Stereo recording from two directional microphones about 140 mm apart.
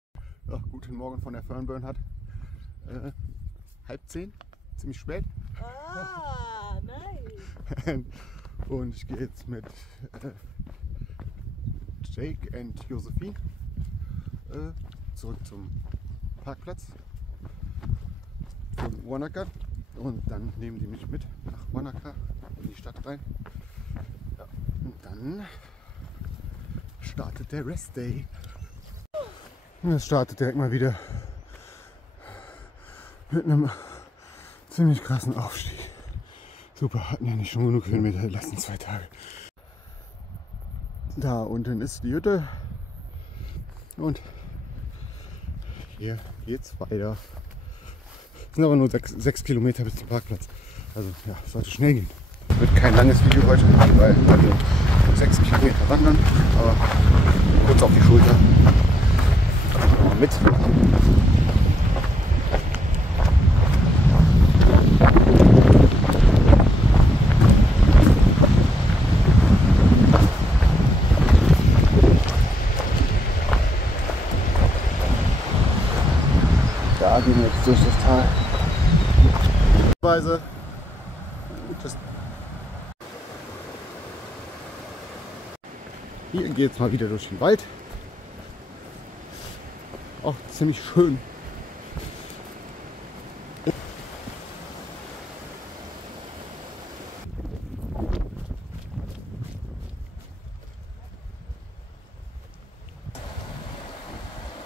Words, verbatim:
Ja, guten Morgen von der Fernburn hat äh, halb zehn, ziemlich spät. Ah, nice. Und ich gehe jetzt mit äh, Jake und Josephine äh, zurück zum Parkplatz von Wanaka und dann nehmen die mich mit nach Wanaka in die Stadt rein. Ja, und dann startet der Rest Day. Es startet direkt mal wieder mit einem ziemlich krassen Aufstieg. Super, hatten ja nicht schon genug Höhenmeter, lassen zwei Tage. Da unten ist die Hütte und hier geht's weiter. Es sind aber nur sechs, sechs Kilometer bis zum Parkplatz. Also ja, sollte schnell gehen. Wird kein langes Video heute machen, weil wir sechs Kilometer wandern, aber kurz auf die Schulter. Mal mit. Da gehen wir jetzt durch das Tal. Weise. Das Hier geht es mal wieder durch den Wald. Auch ziemlich schön.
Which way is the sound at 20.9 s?
Centre (ahead or behind).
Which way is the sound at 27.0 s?
10° left (ahead or behind).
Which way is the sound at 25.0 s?
Centre (ahead or behind).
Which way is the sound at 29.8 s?
20° left (ahead or behind).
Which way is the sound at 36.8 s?
45° left (ahead or behind).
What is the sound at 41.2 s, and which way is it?
Speech, 20° left (ahead or behind).